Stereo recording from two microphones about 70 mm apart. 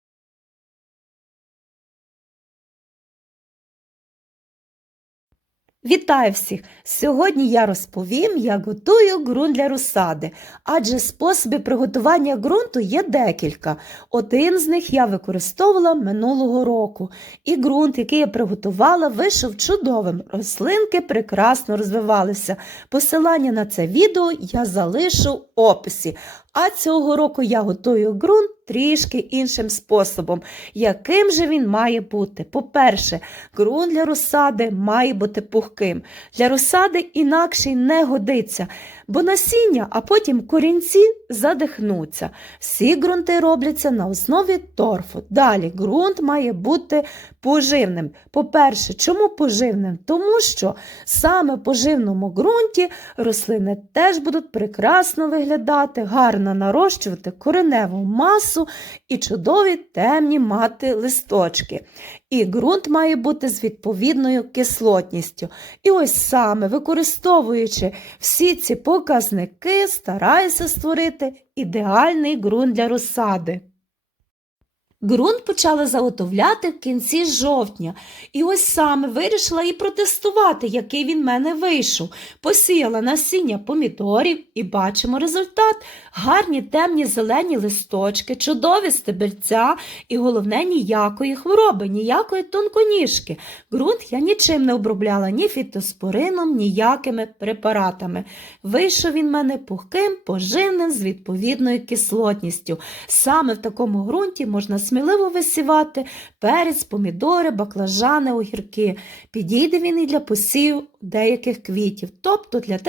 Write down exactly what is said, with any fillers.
Вітаю всіх! Сьогодні я розповім, як готую ґрунт для розсади, адже способів приготування ґрунту є декілька. Один з них я використовувала минулого року. І ґрунт, який я приготувала, вийшов чудовим. Рослинки прекрасно розвивалися. Посилання на це відео я залишу в описі. А цього року я готую ґрунт трішки іншим способом. Яким же він має бути? По-перше, ґрунт для розсади має бути пухким. Для розсади інакший не годиться, бо насіння, а потім корінці задихнуться. Всі ґрунти робляться на основі торфу. Далі, ґрунт має бути поживним. По-перше, чому поживним? Тому що саме в поживному ґрунті рослини теж будуть прекрасно виглядати, гарно нарощувати кореневу масу і чудові темні мати листочки. І ґрунт має бути з відповідною кислотністю. І ось саме, використовуючи всі ці показники, стараюся створити ідеальний ґрунт для розсади. Ґрунт почала заготовляти в кінці жовтня. І ось саме вирішила і протестувати, який він в мене вийшов. Посіяла насіння помідорів і бачимо результат. Гарні темні зелені листочки, чудові стебельця і головне ніякої хвороби, ніякої тонконіжки. Ґрунт я нічим не обробляла, ні фітоспорином, ніякими препаратами. Вийшов він в мене пухким, поживним, з відповідною кислотністю. Саме в такому ґрунті можна сміливо висівати перець, помідори, баклажани, огірки. Підійде він і для посіву деяких квітів, тобто для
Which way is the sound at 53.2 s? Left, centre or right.
Right.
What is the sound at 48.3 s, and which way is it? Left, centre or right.
Speech, right.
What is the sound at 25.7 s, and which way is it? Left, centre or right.
A woman's voice, right.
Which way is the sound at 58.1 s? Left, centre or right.
Right.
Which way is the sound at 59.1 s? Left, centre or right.
Right.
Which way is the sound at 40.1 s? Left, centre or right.
Right.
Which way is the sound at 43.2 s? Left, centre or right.
Right.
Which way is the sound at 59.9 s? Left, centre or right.
Right.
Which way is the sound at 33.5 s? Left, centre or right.
Right.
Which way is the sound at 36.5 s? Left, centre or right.
Right.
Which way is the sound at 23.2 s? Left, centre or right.
Right.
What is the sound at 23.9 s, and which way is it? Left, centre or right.
Speech, right.